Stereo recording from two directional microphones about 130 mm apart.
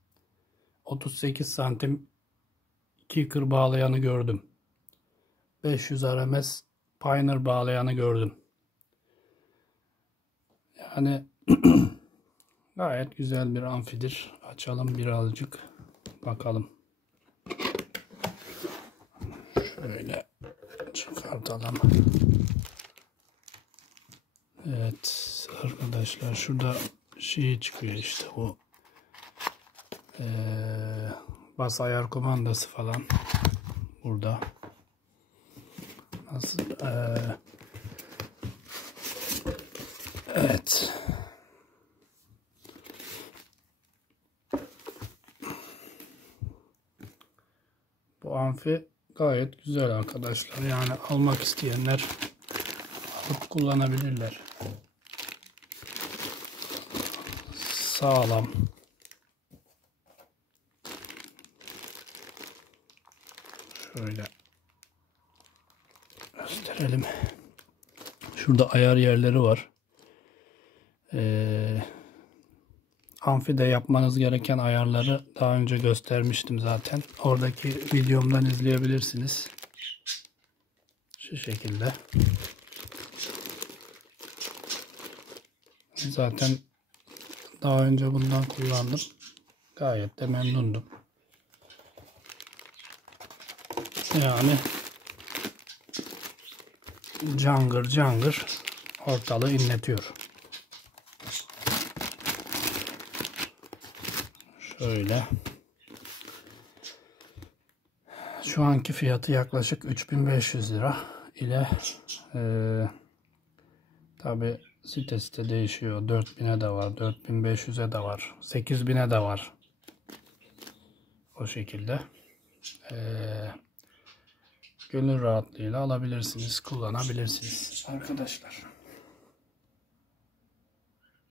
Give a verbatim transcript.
otuz sekiz santim iki kır bağlayanı gördüm. beş yüz R M S Pioneer bağlayanı gördüm. Yani gayet güzel bir amfidir. Açalım birazcık bakalım. Şöyle çıkartalım. Evet arkadaşlar, şurada şey çıkıyor işte, bu ee, bas ayar kumandası falan burada. Nasıl? Ee, evet. Bu amfi gayet güzel arkadaşlar. Yani almak isteyenler alıp kullanabilirler. Sağlam. Şöyle gösterelim. Şurada ayar yerleri var. Ee, amfide yapmanız gereken ayarları daha önce göstermiştim zaten. Oradaki videomdan izleyebilirsiniz. Şu şekilde. Zaten daha önce bundan kullandım. Gayet de memnundum. Yani cangır cangır ortalığı inletiyor. Şöyle. Şu anki fiyatı yaklaşık üç bin beş yüz lira ile e, tabi site site değişiyor. dört bine de var, dört bin beş yüze de var, sekiz bine de var. O şekilde. Eee gönül rahatlığıyla alabilirsiniz, kullanabilirsiniz arkadaşlar.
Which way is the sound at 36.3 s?
10° left (ahead or behind).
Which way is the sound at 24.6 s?
50° left (ahead or behind).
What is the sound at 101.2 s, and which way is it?
Crumpling, 25° left (ahead or behind).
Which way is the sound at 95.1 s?
10° right (ahead or behind).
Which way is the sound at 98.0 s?
5° left (ahead or behind).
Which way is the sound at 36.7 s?
25° left (ahead or behind).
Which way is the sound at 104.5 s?
60° left (ahead or behind).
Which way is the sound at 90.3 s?
55° right (ahead or behind).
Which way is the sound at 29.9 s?
50° left (ahead or behind).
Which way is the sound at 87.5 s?
30° right (ahead or behind).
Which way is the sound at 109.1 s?
20° left (ahead or behind).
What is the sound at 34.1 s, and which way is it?
Speech, 90° left.